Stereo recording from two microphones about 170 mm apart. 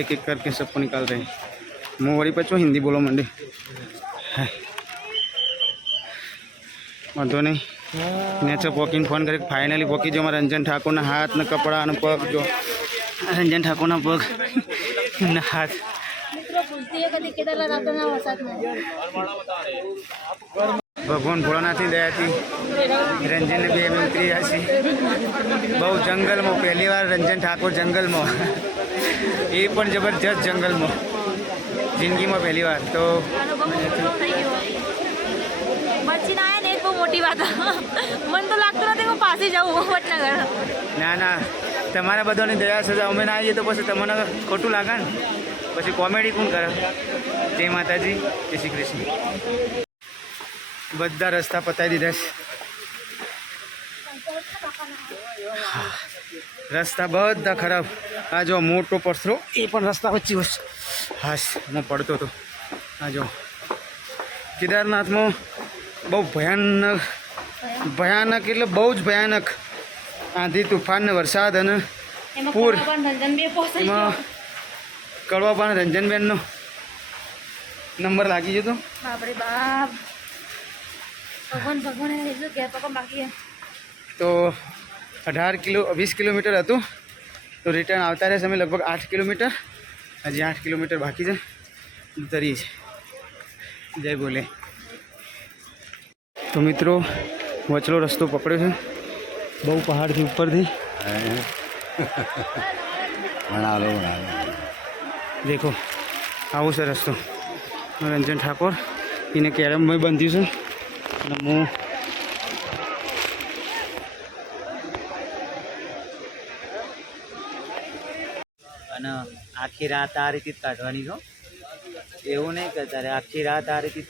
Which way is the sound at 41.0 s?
15° left (ahead or behind).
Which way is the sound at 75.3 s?
Centre (ahead or behind).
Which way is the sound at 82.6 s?
15° left (ahead or behind).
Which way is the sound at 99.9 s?
35° left (ahead or behind).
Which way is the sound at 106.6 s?
20° left (ahead or behind).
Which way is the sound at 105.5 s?
50° left (ahead or behind).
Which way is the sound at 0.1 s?
Centre (ahead or behind).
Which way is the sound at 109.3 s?
25° left (ahead or behind).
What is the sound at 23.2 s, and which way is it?
A man's voice, 15° left (ahead or behind).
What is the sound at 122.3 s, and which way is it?
Speech, 10° right (ahead or behind).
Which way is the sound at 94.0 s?
Centre (ahead or behind).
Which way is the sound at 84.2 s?
Centre (ahead or behind).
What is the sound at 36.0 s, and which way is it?
Chatter, 15° right (ahead or behind).